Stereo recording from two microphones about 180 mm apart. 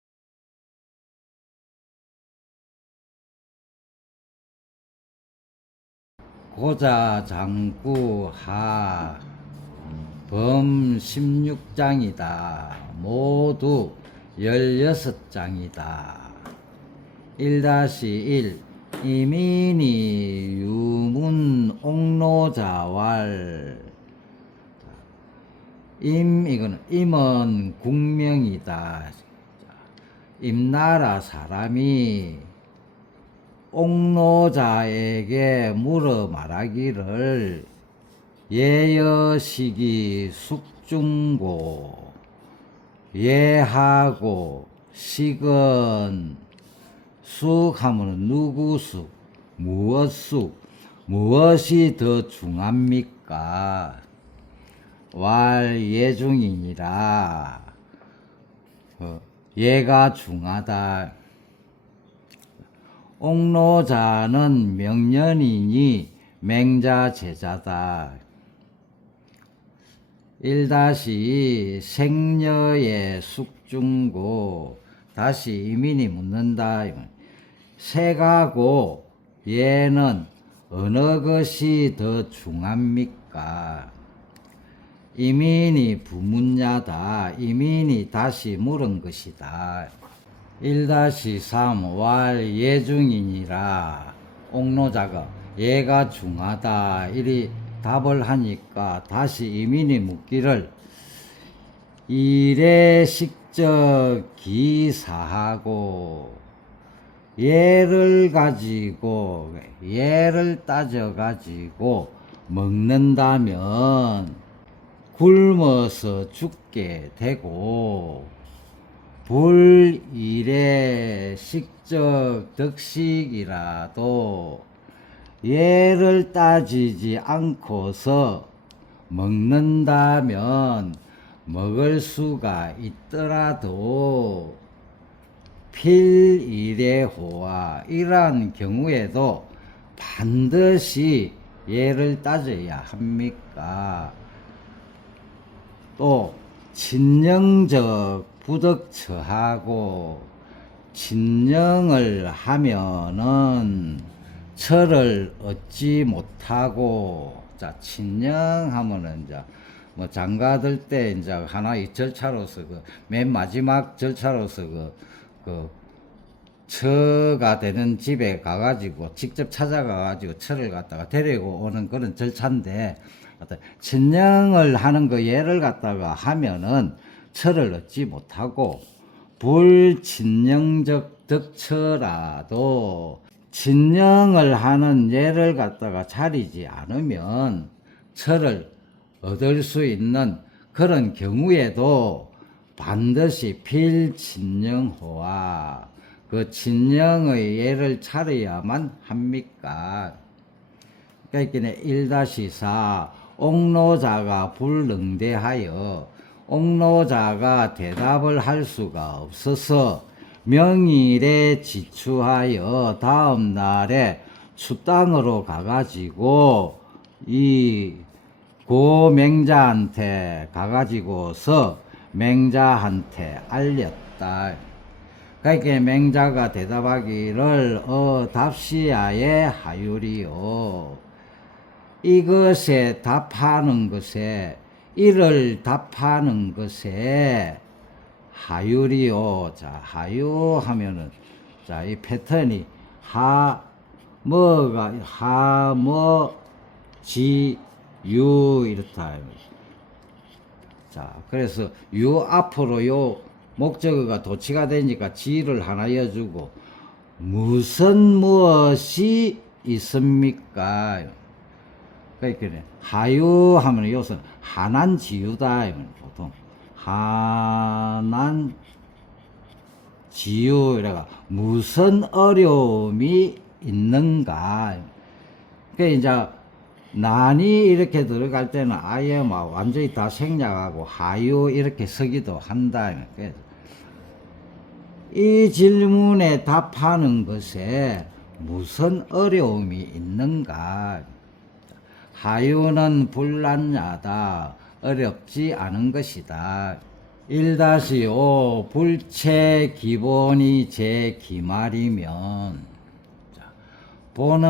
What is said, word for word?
고자 장구 하 범 십육 장이다. 모두 십육 장이다. 일 일 이민이 유문 옥로자왈. 임 이거는 임은 국명이다. 임나라 사람이 옥로자에게 물어 말하기를 예여식이 숙중고 예하고 식은 숙하면 누구숙 무엇숙 무엇이 더 중합니까? 왈 예중이니라. 어, 예가 중하다. 옥로자는 명년이니 맹자 제자다. 일 이 생녀의 숙중고. 다시 이민이 묻는다. 색하고 예는 어느 것이 더 중합니까? 이민이 부문야다. 이민이 다시 물은 것이다. 일 삼 왈 예중이니라. 옥로자가 예가 중하다. 이리 답을 하니까 다시 이민이 묻기를 이래식적 기사하고 예를 가지고 예를 따져 가지고 먹는다면 굶어서 죽게 되고 불이래식적 덕식이라도 예를 따지지 않고서 먹는다면 먹을 수가 있더라도 필이래호와 이러한 경우에도 반드시 예를 따져야 합니까? 또 진영적 부덕처하고 진영을 하면은 철을 얻지 못하고. 자, 친영하면은 이제 뭐 장가들 때 이제 하나의 절차로서 그 맨 마지막 절차로서 그, 그 처가 되는 집에 가가지고 직접 찾아가가지고 처를 갖다가 데리고 오는 그런 절차인데, 어떤 친령을 하는 그 예를 갖다가 하면은 처를 얻지 못하고 불친령적 덕처라도 친령을 하는 예를 갖다가 차리지 않으면 처를 얻을 수 있는 그런 경우에도 반드시 필친령호와 그 친령의 예를 차려야만 합니까? 그러니까 일 다시 사 옥노자가 불능대하여 옥노자가 대답을 할 수가 없어서 명일에 지추하여 다음 날에 추땅으로 가가지고 이 고맹자한테 가가지고서 맹자한테 알렸다. 그러니까 맹자가 대답하기를 어 답시야의 하유리요. 이것에 답하는 것에 이를 답하는 것에 하유리요. 자, 하유 하면은 자, 이 패턴이 하 뭐가 하 뭐 지 유 이렇다. 자, 그래서 유 앞으로 요 목적어가 도치가 되니까 지를 하나 이어주고 무슨 무엇이 있습니까? 그러니까 하유 하면 이것은 하난지유다. 보통 하난지유 이래가 무슨 어려움이 있는가? 그러니까 이제 난이 이렇게 들어갈 때는 아예 막 완전히 다 생략하고 하유 이렇게 서기도 한다. 그래서 이 질문에 답하는 것에 무슨 어려움이 있는가? 하유는 불난야다. 어렵지 않은 것이다. 일 다시 오 불체 기본이 제 기말이면 자, 보는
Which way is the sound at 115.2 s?
40° left (ahead or behind).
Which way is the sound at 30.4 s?
55° left (ahead or behind).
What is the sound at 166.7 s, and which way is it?
Speech, 55° left (ahead or behind).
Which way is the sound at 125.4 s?
45° left (ahead or behind).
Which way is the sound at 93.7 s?
65° left (ahead or behind).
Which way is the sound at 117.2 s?
60° left (ahead or behind).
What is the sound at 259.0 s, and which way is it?
Speech, 45° left (ahead or behind).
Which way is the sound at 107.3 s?
45° left (ahead or behind).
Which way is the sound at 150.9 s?
50° left (ahead or behind).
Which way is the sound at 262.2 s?
55° left (ahead or behind).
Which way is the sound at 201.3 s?
55° left (ahead or behind).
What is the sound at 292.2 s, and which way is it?
Speech, 55° left (ahead or behind).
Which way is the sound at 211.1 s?
45° left (ahead or behind).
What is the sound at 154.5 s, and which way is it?
Speech, 55° left (ahead or behind).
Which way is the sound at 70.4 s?
55° left (ahead or behind).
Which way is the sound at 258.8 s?
20° left (ahead or behind).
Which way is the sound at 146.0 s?
45° left (ahead or behind).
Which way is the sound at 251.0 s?
50° left (ahead or behind).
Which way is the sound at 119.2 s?
45° left (ahead or behind).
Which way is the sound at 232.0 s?
50° left (ahead or behind).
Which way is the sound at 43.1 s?
50° left (ahead or behind).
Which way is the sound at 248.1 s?
35° left (ahead or behind).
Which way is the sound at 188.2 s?
60° left (ahead or behind).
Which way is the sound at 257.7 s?
45° left (ahead or behind).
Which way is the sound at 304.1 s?
55° left (ahead or behind).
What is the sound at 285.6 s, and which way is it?
Speech, 40° left (ahead or behind).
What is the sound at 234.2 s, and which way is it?
Speech, 50° left (ahead or behind).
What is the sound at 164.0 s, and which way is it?
Speech, 60° left (ahead or behind).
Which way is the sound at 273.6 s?
50° left (ahead or behind).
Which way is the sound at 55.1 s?
45° left (ahead or behind).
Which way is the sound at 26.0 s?
50° left (ahead or behind).